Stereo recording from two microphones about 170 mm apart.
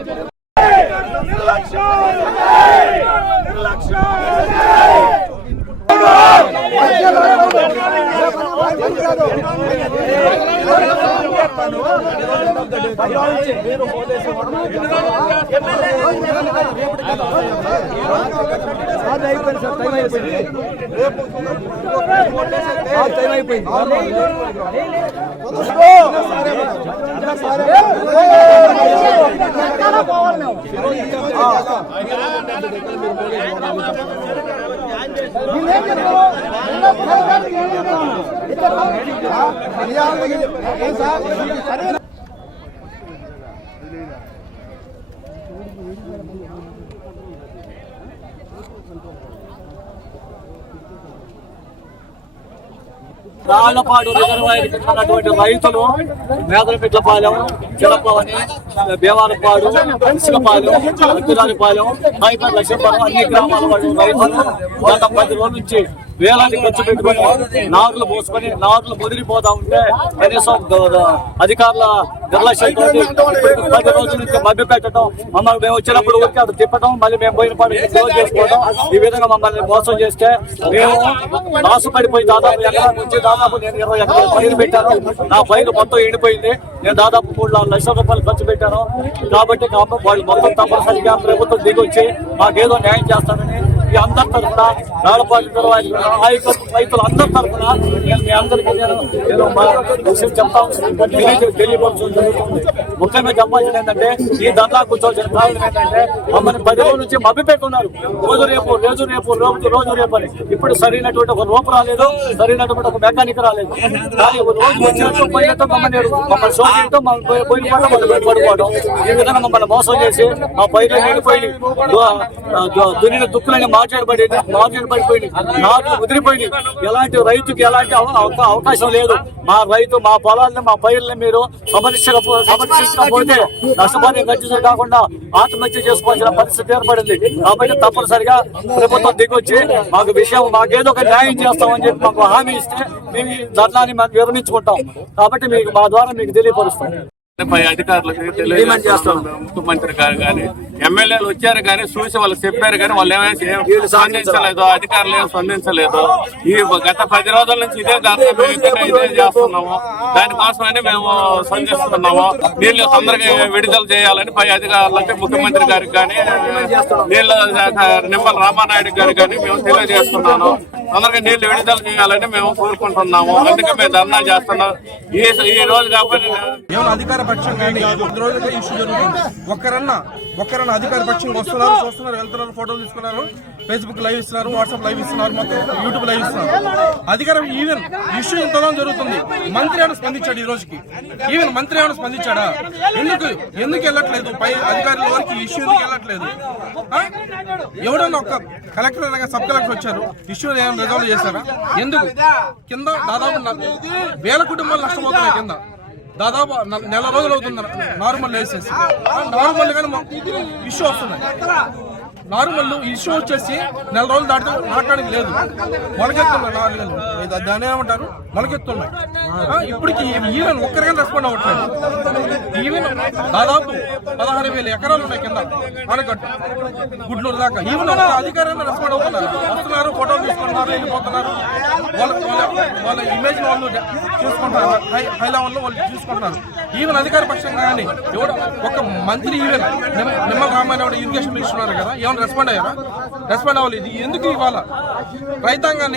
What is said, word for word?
రాళ్లపాడు రిజర్వాయర్కి ఉన్నటువంటి రైతులు మేదలపిట్లపాలెం, చిలపవని, దేవాలపాడు, ఇసుకపాలెం, అత్తిరానిపాలెం, మైపర్ లక్ష్మీపురం అన్ని గ్రామాల వాళ్ళు రైతులు గత పది రోజుల నుంచి వేలాది ఖర్చు పెట్టుకుని నారులు పోసుకొని నారులు ముదిరిపోతా ఉంటే కనీసం అధికారుల నిర్లక్ష్యంతో పది రోజుల నుంచి మభ్య పెట్టడం, మమ్మల్ని మేము వచ్చినప్పుడు ఊరికి అక్కడ తిప్పడం, మళ్ళీ మేము పోయిన పాటు క్లోజ్ చేసుకోవడం, ఈ విధంగా మమ్మల్ని మోసం చేస్తే మేము నాశపడిపోయి దాదాపు ఎకరా నుంచి దాదాపు నేను ఇరవై ఎకరాలు పైరు పెట్టాను. నా పైరు మొత్తం ఎండిపోయింది. నేను దాదాపు మూడు నాలుగు లక్షల రూపాయలు ఖర్చు పెట్టాను. కాబట్టి వాళ్ళు మొత్తం తప్పనిసరిగా ప్రభుత్వం దిగొచ్చి మాకేదో న్యాయం చేస్తానని ఈ అందరి తరఫున రాళ్లపాడు రైతులు అందరి తరఫున నేను మీ అందరికీ నేను నేను విషయం చెప్తాను తెలియపరచడం జరుగుతుంది. ముఖ్యంగా చెప్పాల్సింది ఏంటంటే ఈ ధర్నా కూర్చోవాల్సిన కారణం ఏంటంటే మమ్మల్ని పది రోజుల నుంచి మభ్యపెట్టున్నారు. రోజు రేపు రోజు రేపు రోజు రోజు రేపు అని ఇప్పుడు సరైనటువంటి ఒక రూపు రాలేదు, సరైనటువంటి ఒక మెకానిక్ రాలేదు. కానీ రోజు వచ్చినట్టు పోయినట్టు మమ్మల్ని మమ్మల్ని సోకినట్టు మమ్మల్ని పోయిన వాళ్ళు పడిపోవడం, ఈ విధంగా మమ్మల్ని మోసం చేసి ఆ పైరు నిండిపోయి దున్నిన దుక్కులని మార్చేయబడి మార్చేయబడిపోయింది, నాట్లు ముదిరిపోయింది. ఎలాంటి రైతుకి ఎలాంటి అవకాశం లేదు. మా రైతు మా పొలాలని మా పైర్లని మీరు సమర్శించకపోతే నష్టపరిహారం ఖర్చు కాకుండా ఆత్మహత్య చేసుకోవాల్సిన పరిస్థితి ఏర్పడింది. కాబట్టి తప్పనిసరిగా ప్రభుత్వం దిగొచ్చి మాకు విషయం మాకేదో ఒక న్యాయం చేస్తామని చెప్పి మాకు హామీ ఇస్తే మేము ధర్నాన్ని మేము విరమించుకుంటాం. కాబట్టి మీకు మా ద్వారా మీకు తెలియపరుస్తాం. పై అధికారులకు తెలియజేయమని చేస్తాం. ముఖ్యమంత్రి గారు కానీ ఎమ్మెల్యేలు వచ్చారు కానీ చూసి వాళ్ళు చెప్పారు కానీ వాళ్ళు ఏమైనా స్పందించలేదు, అధికారులు ఏం స్పందించలేదు. ఈ గత పది రోజుల నుంచి ఇదే దాంట్లో ఇదే చేస్తున్నాము. దానికోసమని మేము స్పందిస్తున్నాము. నీళ్లు తొందరగా విడుదల చేయాలని పై అధికారులకి ముఖ్యమంత్రి గారికి కానీ నీళ్ళ నిమ్మల రామానాయుడు గారికి కానీ మేము తెలియజేస్తున్నాము. తొందరగా నీళ్లు విడుదల చేయాలని మేము కోరుకుంటున్నాము. అందుకే మేము ధర్నా చేస్తున్నాం. ఈ ఈ రోజు కాబట్టి అధికార పక్షం కానీ రోజులుగా ఇష్యూ జరుగుతుంది. ఒక్కరన్నా ఒక్కరన్నా అధికార పక్షంగా వస్తున్నారు, చూస్తున్నారు, వెళ్తున్నారు, ఫోటోలు తీసుకున్నారు, ఫేస్బుక్ లైవ్ ఇస్తున్నారు, వాట్సాప్ లైవ్ ఇస్తున్నారు, మొత్తం యూట్యూబ్ లైవ్ ఇస్తున్నారు. అధికారం ఈవెన్ ఇష్యూ ఇంతలో జరుగుతుంది. మంత్రి ఏమైనా స్పందించాడు? ఈ రోజుకి ఈవెన్ మంత్రి ఏమైనా స్పందించాడా? ఎందుకు ఎందుకు వెళ్ళట్లేదు? పై అధికారుల వరకు ఇష్యూ ఎందుకు వెళ్ళట్లేదు? ఎవడన్నా ఒక కలెక్టర్ అనగా సబ్ కలెక్టర్ వచ్చారు, ఇష్యూ ఏమైనా రిజాల్వ్ చేశారా? ఎందుకు? కింద దాదాపు వేల కుటుంబాలు నష్టపోతున్నాయి. కింద దాదాపు నెల రోజులు అవుతుంది నార్మల్ వేసేసి. నార్మల్ గానీ ఇష్యూ వస్తున్నాయి. నార్మల్ ఇష్యూ వచ్చేసి నెల రోజులు దాటితే మాట్లాడేది లేదు. మొలకెత్తున్నాయి నాలుగు, దాని ఏమంటారు మొలకెత్తున్నాయి. ఇప్పటికి ఈవెన్ ఒక్కరికైనా రెస్పాండ్ అవ్వట్లేదు. ఈవెన్ దాదాపు పదహారు వేల ఎకరాలు ఉన్నాయి కింద ఆనకట్టు గుడ్లూరు దాకా. ఈవెన్ ఒక అధికారాన్ని రెస్పాండ్ అవుతున్నారు, వస్తున్నారు, ఫోటోలు తీసుకుంటున్నారు, వెళ్ళిపోతున్నారు. వాళ్ళ వాళ్ళ ఇమేజ్ వాళ్ళు చూసుకుంటారు, హై హై లెవెల్లో వాళ్ళు చూసుకుంటున్నారు. ఈవెన్ అధికార పక్షంగా కానీ ఎవరు ఒక మంత్రి even Nimmala Ramarayudu irrigation minister ఉన్నారు కదా, ఏమైనా రెస్పాండ్ అయ్యారా? రెస్పాండ్ అవ్వలేదు. ఎందుకు ఇవాళ రైతాంగాన్ని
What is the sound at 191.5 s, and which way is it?
A man's voice, 10° right (ahead or behind).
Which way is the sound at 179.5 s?
15° right (ahead or behind).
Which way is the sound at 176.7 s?
15° right (ahead or behind).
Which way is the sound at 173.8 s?
Centre (ahead or behind).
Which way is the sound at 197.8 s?
10° right (ahead or behind).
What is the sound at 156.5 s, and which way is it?
A man's voice, 5° right (ahead or behind).